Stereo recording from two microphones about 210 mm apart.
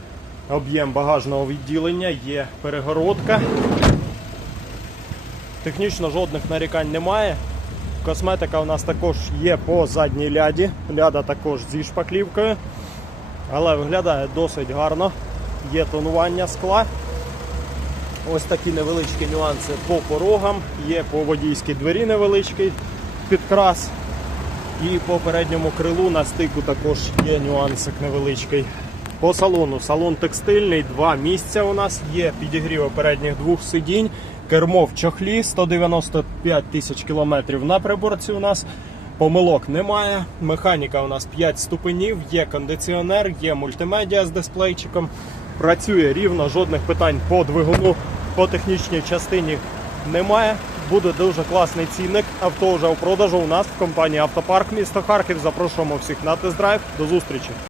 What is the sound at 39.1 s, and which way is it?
Speech, 10° right (ahead or behind).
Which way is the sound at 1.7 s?
5° left (ahead or behind).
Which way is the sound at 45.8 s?
5° right (ahead or behind).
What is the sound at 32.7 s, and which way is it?
Speech, 15° right (ahead or behind).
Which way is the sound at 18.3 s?
15° right (ahead or behind).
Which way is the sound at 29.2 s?
15° right (ahead or behind).